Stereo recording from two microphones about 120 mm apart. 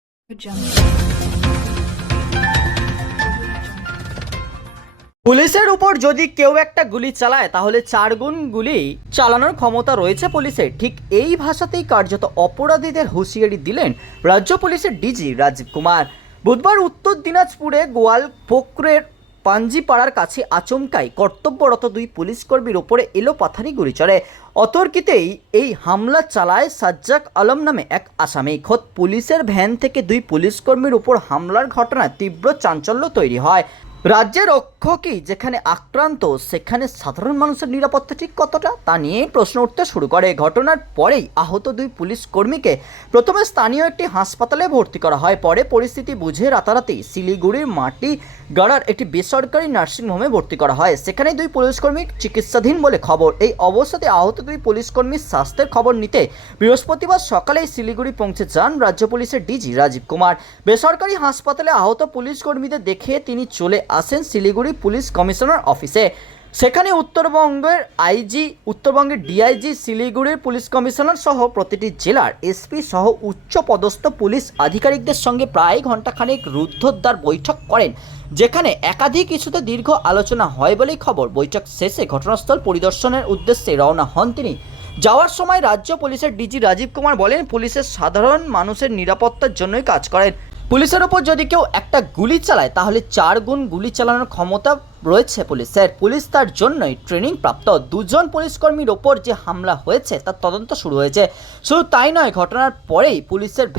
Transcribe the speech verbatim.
পুলিশের উপর যদি কেউ একটা গুলি চালায় তাহলে চার গুণ গুলি চালানোর ক্ষমতা রয়েছে পুলিশের। ঠিক এই ভাষাতেই কার্যত অপরাধীদের হুঁশিয়ারি দিলেন রাজ্য পুলিশের ডিজি রাজীব কুমার। বুধবার উত্তর দিনাজপুরে গোয়ালপোখরের পাঞ্জিপাড়ার কাছে আচমকাই কর্তব্যরত দুই পুলিশ কর্মীর ওপরে এলোপাথারি গুলি চলে। অতর্কিতেই এই হামলা চালায় সাজ্জাক আলম নামে এক আসামি। খোদ পুলিশের ভ্যান থেকে দুই পুলিশ কর্মীর উপর হামলার ঘটনায় তীব্র চাঞ্চল্য তৈরি হয়। রাজ্যের রক্ষকই যেখানে আক্রান্ত সেখানে সাধারণ মানুষের নিরাপত্তা ঠিক কতটা তা নিয়ে প্রশ্ন উঠতে শুরু করে। ঘটনার পরেই আহত দুই পুলিশ কর্মীকে প্রথমে স্থানীয় একটি হাসপাতালে ভর্তি করা হয়। পরে পরিস্থিতি বুঝে রাতারাতি শিলিগুড়ির মাটি গাড়ার একটি বেসরকারি নার্সিংহোমে ভর্তি করা হয়। সেখানে দুই পুলিশকর্মী চিকিৎসাধীন বলে খবর। এই অবস্থাতে আহত দুই পুলিশকর্মীর স্বাস্থ্যের খবর নিতে বৃহস্পতিবার সকালেই শিলিগুড়ি পৌঁছে যান রাজ্য পুলিশের ডিজি রাজীব কুমার। বেসরকারি হাসপাতালে আহত পুলিশকর্মীদের দেখে তিনি চলে আসেন শিলিগুড়ি পুলিশ কমিশনার অফিসে। সেখানে উত্তরবঙ্গের আইজি, উত্তরবঙ্গের ডিআইজি, শিলিগুড়ির পুলিশ কমিশনার সহ প্রতিটি জেলার এসপি সহ উচ্চ পদস্থ পুলিশ আধিকারিকদের সঙ্গে প্রায় ঘণ্টাখানেক রুদ্ধদ্বার বৈঠক করেন, যেখানে একাধিক ইস্যুতে দীর্ঘ আলোচনা হয় বলেই খবর। বৈঠক শেষে ঘটনাস্থল পরিদর্শনের উদ্দেশ্যে রওনা হন তিনি। যাওয়ার সময় রাজ্য পুলিশের ডিজি রাজীব কুমার বলেন, পুলিশের সাধারণ মানুষের নিরাপত্তার জন্যই কাজ করেন। পুলিশের ওপর যদি কেউ একটা গুলি চালায় তাহলে চার গুণ গুলি চালানোর ক্ষমতা রয়েছে পুলিশের। পুলিশ তার জন্যই ট্রেনিং প্রাপ্ত। দুজন পুলিশকর্মীর ওপর যে হামলা হয়েছে তার তদন্ত শুরু হয়েছে। শুধু তাই নয়, ঘটনার পরেই পুলিশের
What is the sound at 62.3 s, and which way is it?
Speech, 35° right (ahead or behind).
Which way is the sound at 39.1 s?
50° right (ahead or behind).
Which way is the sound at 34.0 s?
30° right (ahead or behind).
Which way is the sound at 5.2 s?
40° right (ahead or behind).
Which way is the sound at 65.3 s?
45° right (ahead or behind).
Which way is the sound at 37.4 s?
20° right (ahead or behind).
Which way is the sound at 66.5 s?
50° right (ahead or behind).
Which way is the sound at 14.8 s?
35° right (ahead or behind).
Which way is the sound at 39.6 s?
35° right (ahead or behind).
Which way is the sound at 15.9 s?
40° right (ahead or behind).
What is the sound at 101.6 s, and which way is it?
Speech, 45° right (ahead or behind).